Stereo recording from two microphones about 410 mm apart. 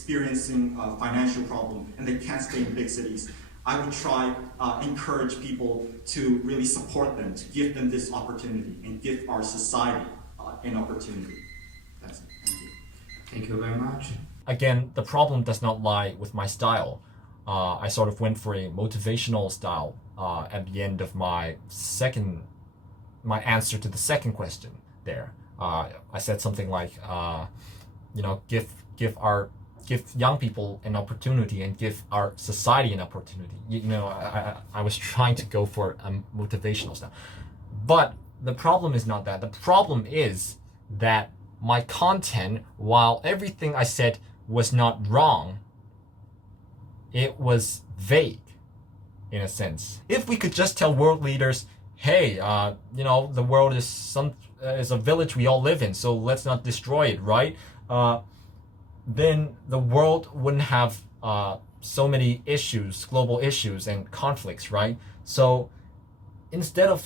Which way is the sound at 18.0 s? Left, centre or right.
Centre.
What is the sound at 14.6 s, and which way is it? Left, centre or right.
Speech, centre.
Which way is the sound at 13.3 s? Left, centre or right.
Right.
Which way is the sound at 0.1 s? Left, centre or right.
Right.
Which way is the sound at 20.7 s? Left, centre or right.
Centre.